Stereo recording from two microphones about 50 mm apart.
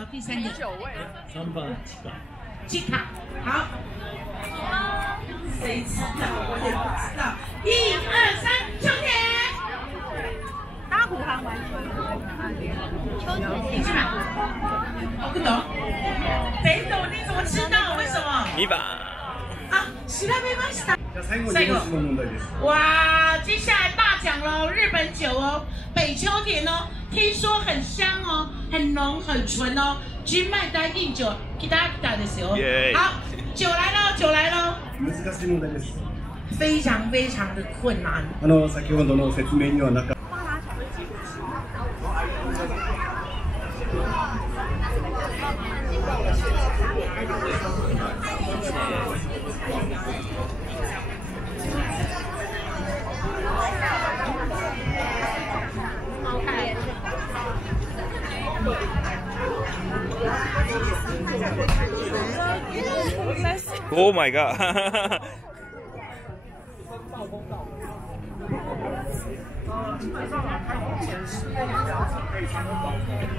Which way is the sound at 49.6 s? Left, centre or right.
Centre.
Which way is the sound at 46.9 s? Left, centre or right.
Centre.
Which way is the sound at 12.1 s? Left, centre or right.
Centre.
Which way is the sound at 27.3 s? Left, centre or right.
Left.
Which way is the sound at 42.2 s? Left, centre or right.
Centre.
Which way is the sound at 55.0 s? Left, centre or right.
Centre.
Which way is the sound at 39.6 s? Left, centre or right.
Centre.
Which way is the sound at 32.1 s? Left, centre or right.
Centre.